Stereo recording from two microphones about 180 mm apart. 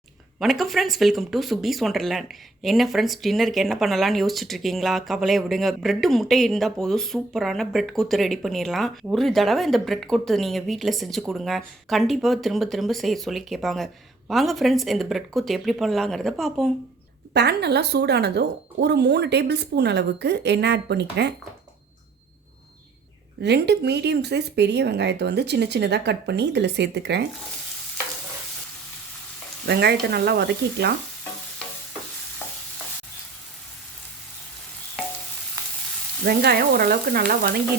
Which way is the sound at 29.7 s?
65° right (ahead or behind).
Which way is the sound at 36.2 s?
60° right (ahead or behind).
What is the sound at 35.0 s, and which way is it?
Frying, 5° left (ahead or behind).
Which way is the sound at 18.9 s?
70° right (ahead or behind).